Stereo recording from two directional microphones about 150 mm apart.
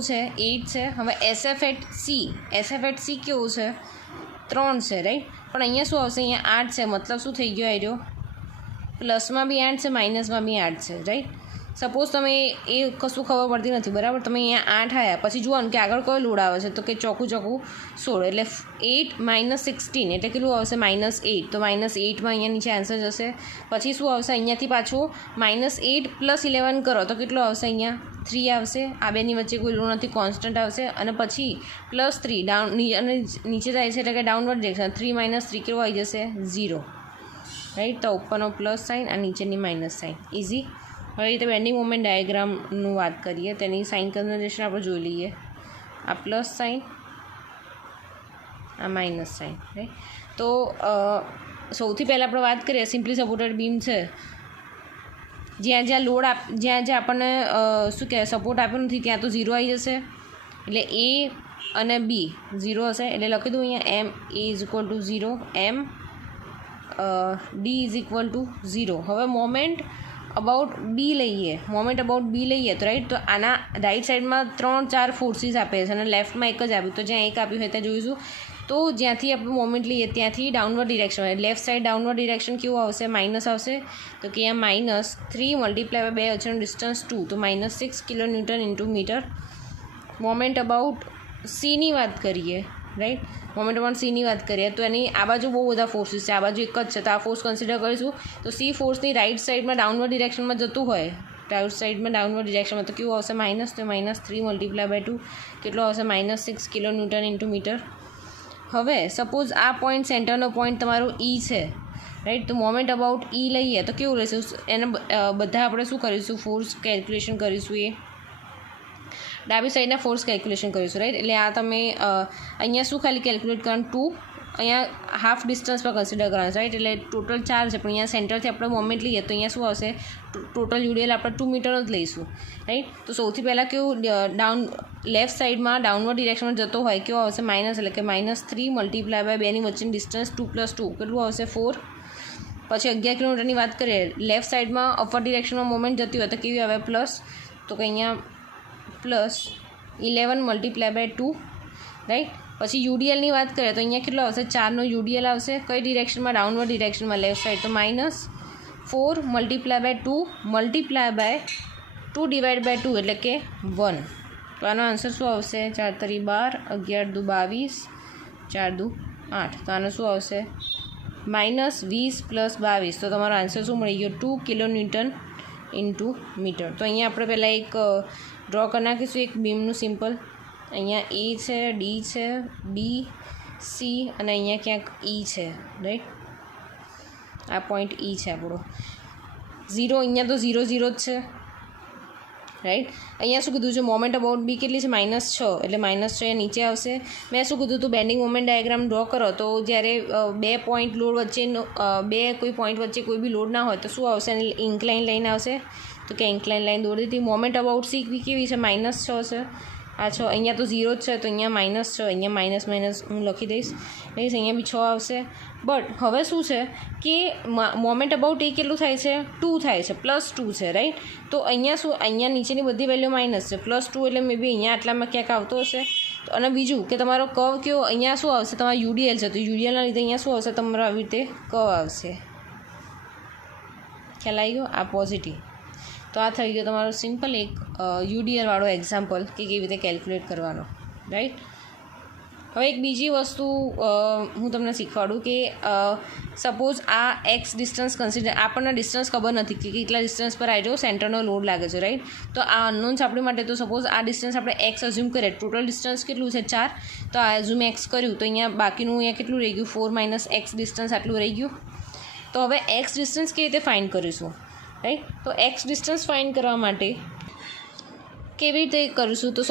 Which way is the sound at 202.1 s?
20° right (ahead or behind).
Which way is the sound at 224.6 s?
20° right (ahead or behind).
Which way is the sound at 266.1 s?
45° right (ahead or behind).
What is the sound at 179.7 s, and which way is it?
A man's voice, 20° right (ahead or behind).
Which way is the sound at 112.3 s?
15° right (ahead or behind).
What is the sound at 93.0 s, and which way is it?
A woman's voice, 25° right (ahead or behind).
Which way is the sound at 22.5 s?
20° right (ahead or behind).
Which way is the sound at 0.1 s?
25° right (ahead or behind).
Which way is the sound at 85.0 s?
20° right (ahead or behind).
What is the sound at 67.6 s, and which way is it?
A woman's voice, 15° right (ahead or behind).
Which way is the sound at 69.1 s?
40° right (ahead or behind).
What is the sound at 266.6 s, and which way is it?
A woman's voice, 30° right (ahead or behind).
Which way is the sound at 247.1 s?
20° right (ahead or behind).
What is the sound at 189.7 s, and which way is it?
A man's voice, 20° right (ahead or behind).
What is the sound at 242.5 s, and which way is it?
Speech, 30° right (ahead or behind).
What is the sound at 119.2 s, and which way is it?
Speech, 30° right (ahead or behind).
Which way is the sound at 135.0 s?
20° right (ahead or behind).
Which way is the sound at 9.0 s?
20° right (ahead or behind).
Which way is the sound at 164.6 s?
20° right (ahead or behind).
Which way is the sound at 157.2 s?
15° right (ahead or behind).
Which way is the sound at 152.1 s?
25° right (ahead or behind).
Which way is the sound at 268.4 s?
20° right (ahead or behind).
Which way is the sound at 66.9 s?
20° right (ahead or behind).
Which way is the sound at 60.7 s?
30° right (ahead or behind).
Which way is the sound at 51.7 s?
30° right (ahead or behind).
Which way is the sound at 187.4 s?
25° right (ahead or behind).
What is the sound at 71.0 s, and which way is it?
A woman's voice, 20° right (ahead or behind).